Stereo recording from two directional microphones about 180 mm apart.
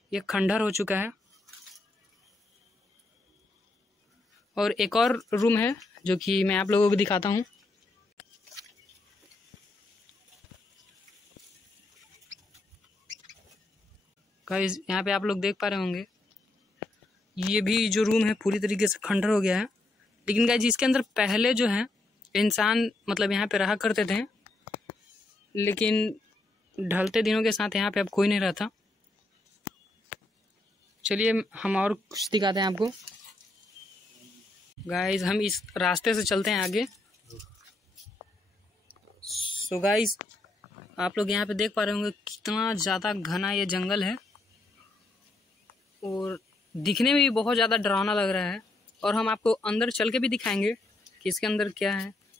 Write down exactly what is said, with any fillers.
ये खंडहर हो चुका है। और एक और रूम है जो कि मैं आप लोगों को दिखाता हूँ। गाइस यहाँ पे आप लोग देख पा रहे होंगे, ये भी जो रूम है पूरी तरीके से खंडहर हो गया है। लेकिन गाइस इसके अंदर पहले जो है इंसान मतलब यहाँ पे रहा करते थे, लेकिन ढलते दिनों के साथ यहाँ पे अब कोई नहीं रहता। चलिए हम और कुछ दिखाते हैं आपको। गाइस हम इस रास्ते से चलते हैं आगे। सो गाइस आप लोग यहाँ पे देख पा रहे होंगे कितना ज़्यादा घना ये जंगल है और दिखने में भी बहुत ज़्यादा डरावना लग रहा है। और हम आपको अंदर चल के भी दिखाएंगे कि इसके अंदर क्या है।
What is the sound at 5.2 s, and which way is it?
Speech, 15° left (ahead or behind).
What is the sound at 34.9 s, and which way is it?
Speech, centre (ahead or behind).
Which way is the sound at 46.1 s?
15° left (ahead or behind).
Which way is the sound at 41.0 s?
5° right (ahead or behind).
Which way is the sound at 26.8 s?
10° right (ahead or behind).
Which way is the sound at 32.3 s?
25° right (ahead or behind).